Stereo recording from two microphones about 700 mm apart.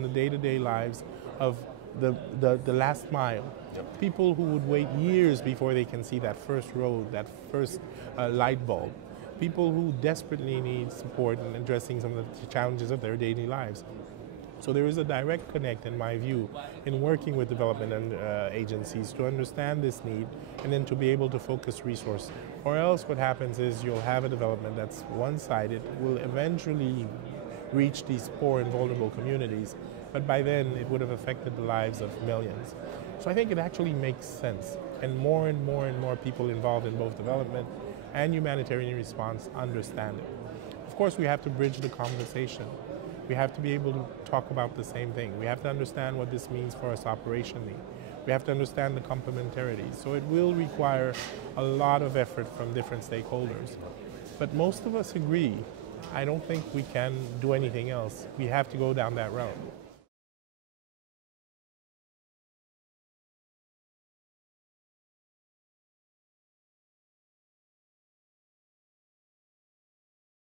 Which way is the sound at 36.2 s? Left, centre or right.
Right.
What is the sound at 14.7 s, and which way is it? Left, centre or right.
Speech, right.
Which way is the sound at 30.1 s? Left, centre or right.
Right.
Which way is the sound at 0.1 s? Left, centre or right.
Right.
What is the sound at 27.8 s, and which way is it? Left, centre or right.
Speech, right.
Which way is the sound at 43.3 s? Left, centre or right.
Right.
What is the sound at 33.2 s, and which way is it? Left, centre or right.
Speech, right.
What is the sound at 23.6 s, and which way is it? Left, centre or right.
Speech, right.